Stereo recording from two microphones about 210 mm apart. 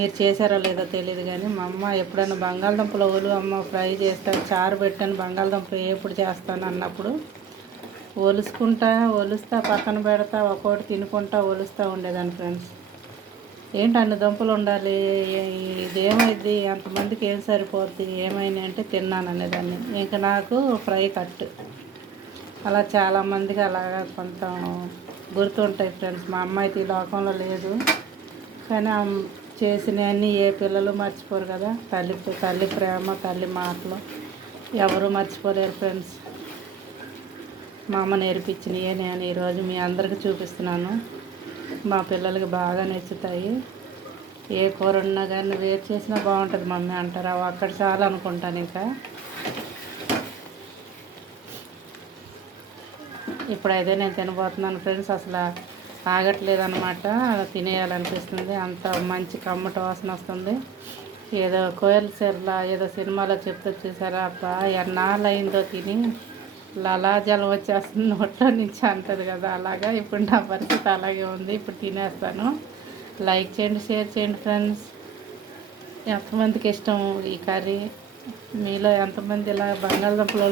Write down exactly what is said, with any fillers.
మీరు చేశారో లేదో తెలియదు కానీ మా అమ్మ ఎప్పుడైనా బంగాళదుంపలు ఓలు అమ్మ ఫ్రై చేస్తాను, చారు పెట్టాను, బంగాళదుంపలు ఎప్పుడు చేస్తాను అన్నప్పుడు ఒలుసుకుంటా ఒలుస్తా పక్కన పెడతా ఒక్కొక్కటి తినుకుంటా ఒలుస్తూ ఉండేదాన్ని ఫ్రెండ్స్. ఏంటి అన్ని దుంపలు ఉండాలి, ఇదేమైంది అంతమందికి ఏం సరిపోద్ది ఏమైనా అంటే తిన్నాను అనేదాన్ని. ఇంకా నాకు ఫ్రై కట్ అలా చాలామందికి అలాగా కొంత గుర్తుంటాయి ఫ్రెండ్స్. మా అమ్మ అయితే ఈ లోకంలో లేదు కానీ చేసినవన్నీ ఏ పిల్లలు మర్చిపోరు కదా. తల్లి తల్లి ప్రేమ తల్లి మాటలు ఎవరు మర్చిపోలేరు ఫ్రెండ్స్. మా అమ్మ నేర్పించినవే నేను ఈరోజు మీ అందరికీ చూపిస్తున్నాను. మా పిల్లలకి బాగా నచ్చుతాయి. ఏ కూర ఉన్నా కానీ వేరు చేసినా బాగుంటుంది మమ్మీ అంటారు. అవి అక్కడ చాలా అనుకుంటాను. ఇంకా ఇప్పుడైతే నేను తినబోతున్నాను ఫ్రెండ్స్. అసలు ఆగట్లేదు అనమాట, తినేయాలనిపిస్తుంది. అంత మంచి కమ్మట వాసన వస్తుంది. ఏదో కోయల్ సెర్లా ఏదో సినిమాలో చెప్తే చూసారా అబ్బా ఎన్నాళ్ళు అయిందో తిని లలాజలం వచ్చేస్తుంది నోట్లో నుంచి అంటది కదా, అలాగా ఇప్పుడు నా పరిస్థితి అలాగే ఉంది. ఇప్పుడు తినేస్తాను. లైక్ చేయండి, షేర్ చేయండి ఫ్రెండ్స్. ఎంతమందికి ఇష్టం ఈ కర్రీ? మీలో ఎంతమంది ఇలా బంగాళదుంపలు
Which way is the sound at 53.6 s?
20° right (ahead or behind).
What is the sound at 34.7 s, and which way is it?
Speech, 15° right (ahead or behind).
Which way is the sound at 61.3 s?
15° right (ahead or behind).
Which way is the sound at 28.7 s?
15° right (ahead or behind).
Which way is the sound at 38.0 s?
20° right (ahead or behind).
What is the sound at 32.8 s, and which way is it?
Speech, 20° right (ahead or behind).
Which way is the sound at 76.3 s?
20° right (ahead or behind).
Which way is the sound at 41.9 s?
20° right (ahead or behind).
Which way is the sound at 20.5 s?
15° right (ahead or behind).